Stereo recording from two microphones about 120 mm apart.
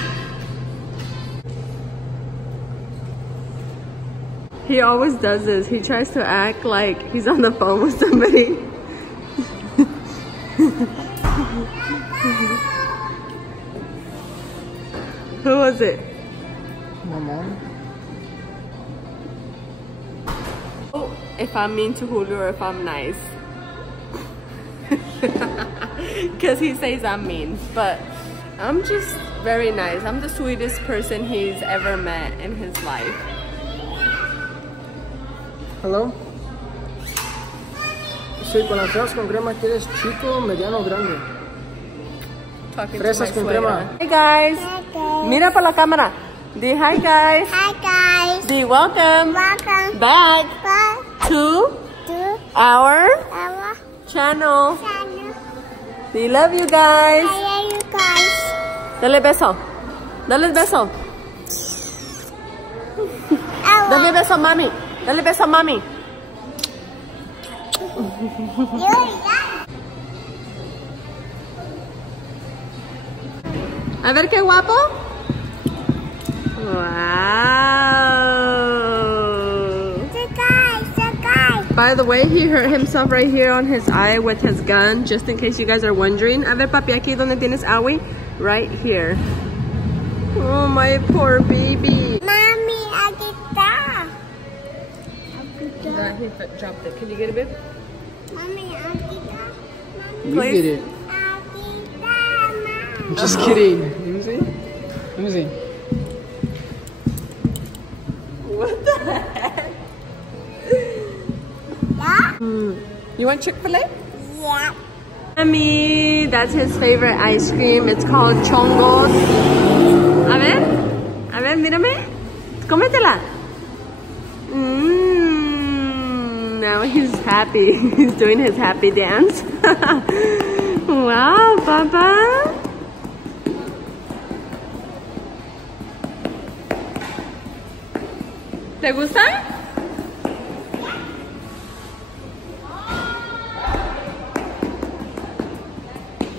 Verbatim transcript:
He always does this. He tries to act like he's on the phone with somebody. Who was it? My mom. Oh, if I'm mean to Julio or if I'm nice. Because he says I'm mean, but I'm just very nice. I'm the sweetest person he's ever met in his life. Hello. Sí, con las fresas con crema, ¿quieres chico, mediano o grande? Fresas con crema. Hey guys. Hi guys. Mira para la cámara. Di hi guys. Hi guys. Di welcome. Welcome. Back. Bye. To, to our, our channel. channel. We love you guys. I love you guys. Dale beso. Dale beso. Dale beso, mami. Dale beso, mami. A ver qué guapo. Wow. By the way, he hurt himself right here on his eye with his gun, just in case you guys are wondering. A ver, papi, aquí donde tienes Awi, right here. Oh, my poor baby. Mommy, aquí está. That he dropped it. Can you get it, babe? Mommy, aquí está. You Please? Get it. I'm just kidding. Let me see. Let me see. What the heck? Yeah. Mm. You want Chick-fil-A? Yeah. Mommy, that's his favorite ice cream. It's called Chongos. A ver. A ver, mírame. Cómetela. Mmm. Now he's happy. He's doing his happy dance. Wow, Papa. ¿Te gusta?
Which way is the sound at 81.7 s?
25° left (ahead or behind).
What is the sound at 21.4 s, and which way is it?
A woman's voice, 5° right (ahead or behind).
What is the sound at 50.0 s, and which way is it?
Child singing, 45° right (ahead or behind).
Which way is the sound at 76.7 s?
20° left (ahead or behind).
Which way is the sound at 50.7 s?
25° right (ahead or behind).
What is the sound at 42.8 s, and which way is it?
Speech, 5° right (ahead or behind).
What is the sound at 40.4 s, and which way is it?
A woman's voice, 5° right (ahead or behind).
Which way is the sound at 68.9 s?
20° left (ahead or behind).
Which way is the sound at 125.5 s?
20° left (ahead or behind).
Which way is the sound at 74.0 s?
35° left (ahead or behind).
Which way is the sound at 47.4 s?
5° right (ahead or behind).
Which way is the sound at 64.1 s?
30° right (ahead or behind).